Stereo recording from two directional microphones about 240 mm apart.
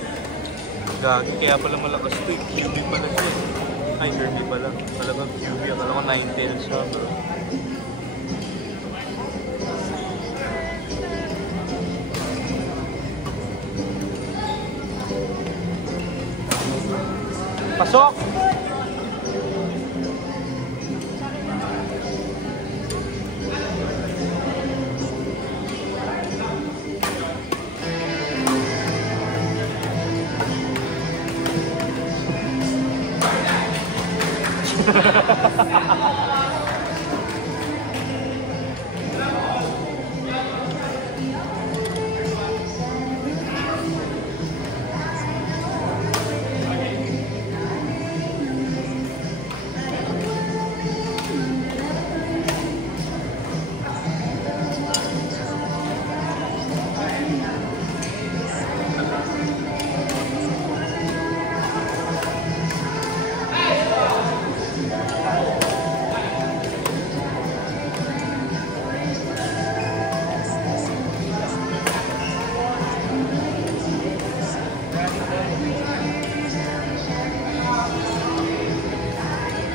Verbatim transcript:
Gagi, kaya pala malakas ito. Q B pala siya. Ay, Kirby pala. Talagang Q B. Akala ko Ninetales siya, bro. Pasok!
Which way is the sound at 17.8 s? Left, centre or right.
Right.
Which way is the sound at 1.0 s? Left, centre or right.
Centre.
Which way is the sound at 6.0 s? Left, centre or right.
Centre.